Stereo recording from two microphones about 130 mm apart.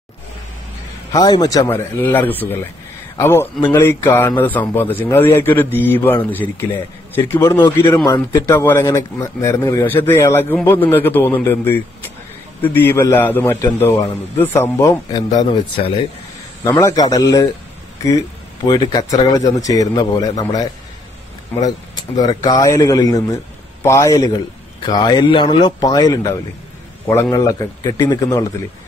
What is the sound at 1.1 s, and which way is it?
Speech, 30° left (ahead or behind).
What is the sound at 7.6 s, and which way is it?
A man's voice, 30° left (ahead or behind).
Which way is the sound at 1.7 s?
15° left (ahead or behind).